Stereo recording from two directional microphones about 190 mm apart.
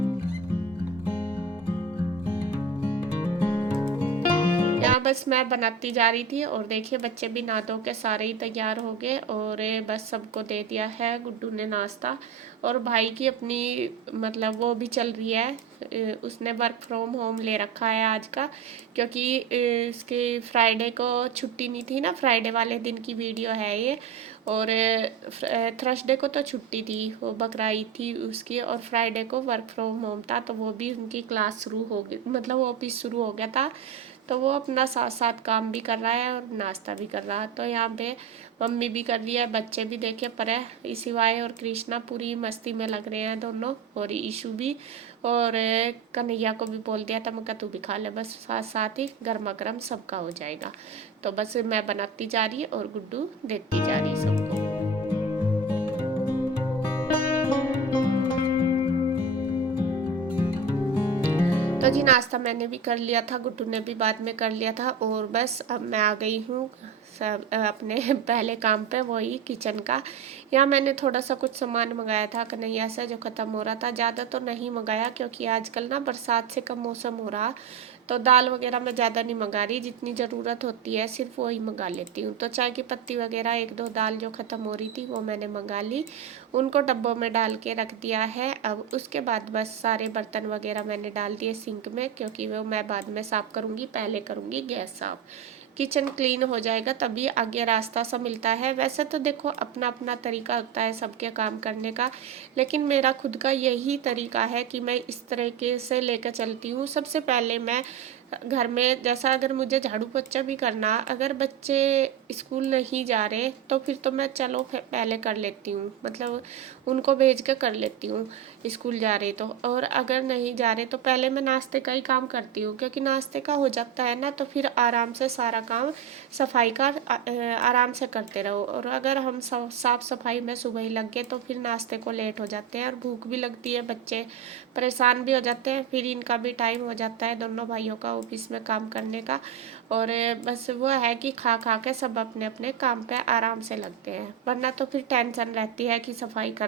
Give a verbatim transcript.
बस मैं बनाती जा रही थी और देखिए बच्चे भी नहा धो के सारे ही तैयार हो गए और बस सबको दे दिया है गुड्डू ने नाश्ता। और भाई की अपनी मतलब वो भी चल रही है, उसने वर्क फ्रॉम होम ले रखा है आज का, क्योंकि इसके फ्राइडे को छुट्टी नहीं थी ना, फ्राइडे वाले दिन की वीडियो है ये। और थर्सडे को तो छुट्टी थी, वो बकरा ईद थी उसकी, और फ्राइडे को वर्क फ्रॉम होम था, तो वो भी उनकी क्लास शुरू हो गई, मतलब वो ऑफिस शुरू हो गया था, तो वो अपना साथ साथ काम भी कर रहा है और नाश्ता भी कर रहा है। तो यहाँ पे मम्मी भी कर रही है, बच्चे भी देखे पर है, शिवाय और कृष्णा पूरी मस्ती में लग रहे हैं दोनों, और ईशु भी। और कन्हैया को भी बोल दिया था, मैं कहा तू भी खा ले, बस साथ साथ ही गर्मा गर्म सबका हो जाएगा। तो बस मैं बनाती जा रही और गुड्डू देती जा रही सबको। तो जी नाश्ता मैंने भी कर लिया था, गुड्डू ने भी बाद में कर लिया था, और बस अब मैं आ गई हूँ सब अपने पहले काम पे, वही किचन का। यहाँ मैंने थोड़ा सा कुछ सामान मंगाया था कन्हैया से जो ख़त्म हो रहा था, ज़्यादा तो नहीं मंगाया क्योंकि आजकल ना बरसात से कम मौसम हो रहा, तो दाल वगैरह मैं ज़्यादा नहीं मंगा रही, जितनी ज़रूरत होती है सिर्फ वही मंगा लेती हूँ। तो चाय की पत्ती वगैरह एक दो दाल जो ख़त्म हो रही थी वो मैंने मंगा ली, उनको डब्बों में डाल के रख दिया है। अब उसके बाद बस सारे बर्तन वगैरह मैंने डाल दिए सिंक में, क्योंकि वो मैं बाद में साफ़ करूँगी, पहले करूँगी गैस साफ़। किचन क्लीन हो जाएगा तभी आगे रास्ता सा मिलता है। वैसे तो देखो अपना अपना तरीका होता है सबके काम करने का, लेकिन मेरा खुद का यही तरीका है कि मैं इस तरीके से लेकर चलती हूँ। सबसे पहले मैं घर में जैसा अगर मुझे झाड़ू पोछा भी करना, अगर बच्चे स्कूल नहीं जा रहे तो फिर तो मैं चलो पहले कर लेती हूँ, मतलब उनको भेज कर कर लेती हूँ स्कूल जा रहे तो। और अगर नहीं जा रहे तो पहले मैं नाश्ते का ही काम करती हूँ, क्योंकि नाश्ते का हो जाता है ना, तो फिर आराम से सारा काम सफाई का आराम से करते रहो। और अगर हम साफ़ सफाई में सुबह ही लग गए तो फिर नाश्ते को लेट हो जाते हैं, और भूख भी लगती है, बच्चे परेशान भी हो जाते हैं, फिर इनका भी टाइम हो जाता है दोनों भाइयों का ऑफिस में काम करने का। और बस वो है कि खा खा के सब अपने अपने काम पे आराम से लगते हैं, वरना तो फिर टेंशन रहती है कि सफाई कर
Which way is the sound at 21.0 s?
35° right (ahead or behind).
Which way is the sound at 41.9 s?
35° right (ahead or behind).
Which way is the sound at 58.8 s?
30° left (ahead or behind).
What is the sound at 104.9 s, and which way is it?
A woman's voice, 35° right (ahead or behind).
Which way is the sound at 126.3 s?
35° right (ahead or behind).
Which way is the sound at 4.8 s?
40° right (ahead or behind).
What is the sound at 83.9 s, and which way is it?
Speech, 35° right (ahead or behind).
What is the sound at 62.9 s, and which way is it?
A woman's voice, 35° right (ahead or behind).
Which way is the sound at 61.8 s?
35° right (ahead or behind).